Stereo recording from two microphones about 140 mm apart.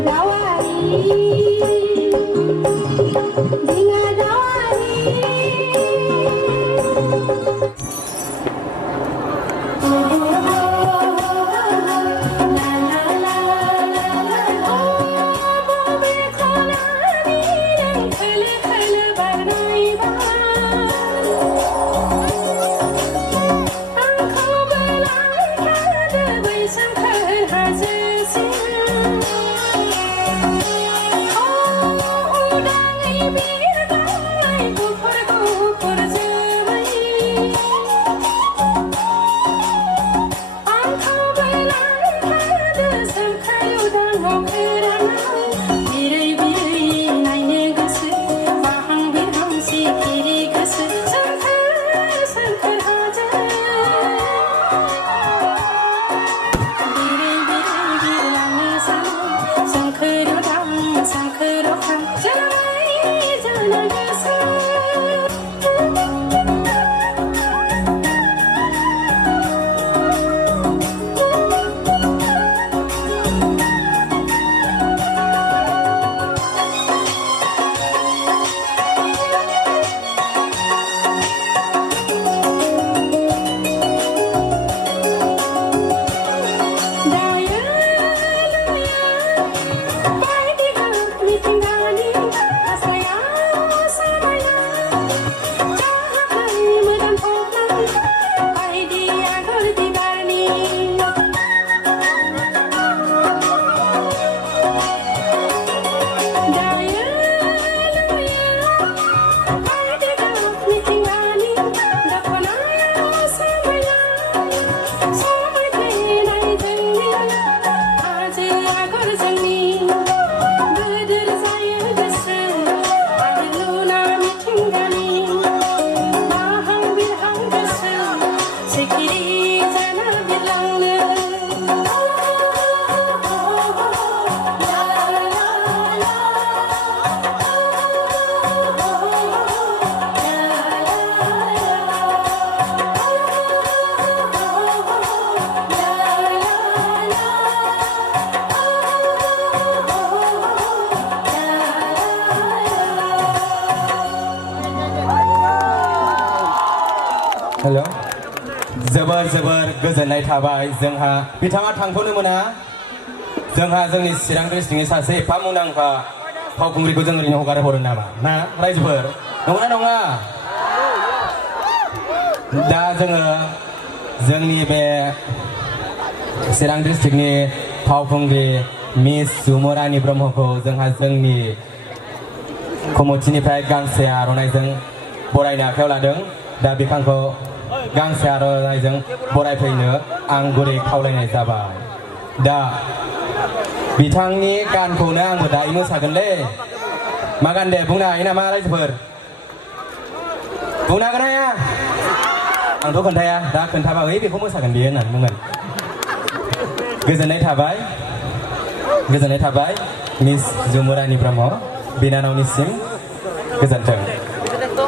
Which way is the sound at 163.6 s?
30° right (ahead or behind).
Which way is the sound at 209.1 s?
30° right (ahead or behind).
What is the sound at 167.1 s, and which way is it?
Speech, 30° right (ahead or behind).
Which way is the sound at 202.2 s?
45° right (ahead or behind).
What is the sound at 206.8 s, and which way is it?
A man's voice, 30° right (ahead or behind).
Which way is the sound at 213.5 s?
35° right (ahead or behind).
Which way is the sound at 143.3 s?
30° right (ahead or behind).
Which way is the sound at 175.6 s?
35° right (ahead or behind).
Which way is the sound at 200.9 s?
30° right (ahead or behind).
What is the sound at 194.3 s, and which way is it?
A man's voice, 30° right (ahead or behind).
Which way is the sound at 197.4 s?
30° right (ahead or behind).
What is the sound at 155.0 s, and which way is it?
Music, 20° right (ahead or behind).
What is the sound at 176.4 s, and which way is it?
A man's voice, 30° right (ahead or behind).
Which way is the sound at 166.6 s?
30° right (ahead or behind).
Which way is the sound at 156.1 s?
35° right (ahead or behind).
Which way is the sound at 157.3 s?
35° right (ahead or behind).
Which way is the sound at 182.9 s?
30° right (ahead or behind).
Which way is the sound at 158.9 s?
30° right (ahead or behind).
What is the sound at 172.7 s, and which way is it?
Speech, 30° right (ahead or behind).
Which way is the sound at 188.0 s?
30° right (ahead or behind).